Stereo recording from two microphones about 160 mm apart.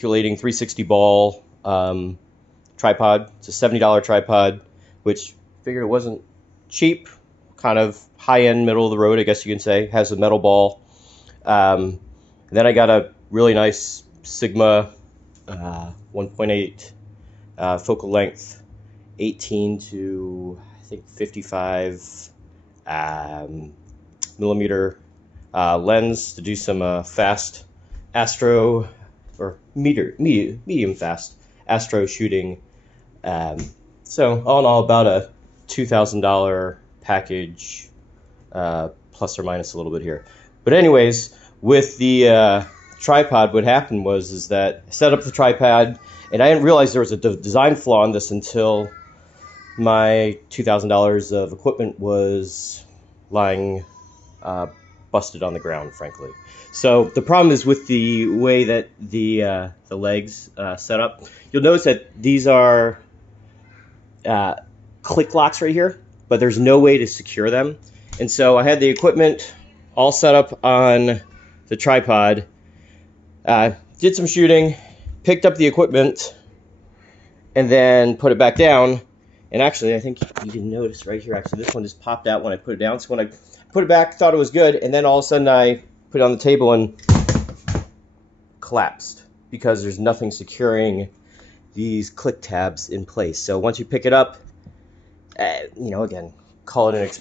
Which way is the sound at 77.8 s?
10° left (ahead or behind).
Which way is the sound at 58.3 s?
15° left (ahead or behind).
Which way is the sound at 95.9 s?
25° left (ahead or behind).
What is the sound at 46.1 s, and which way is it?
Speech, centre (ahead or behind).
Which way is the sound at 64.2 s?
10° left (ahead or behind).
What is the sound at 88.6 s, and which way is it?
Speech, 10° left (ahead or behind).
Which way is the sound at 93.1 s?
20° left (ahead or behind).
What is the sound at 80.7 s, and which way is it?
Speech, 40° left (ahead or behind).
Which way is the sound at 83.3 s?
20° left (ahead or behind).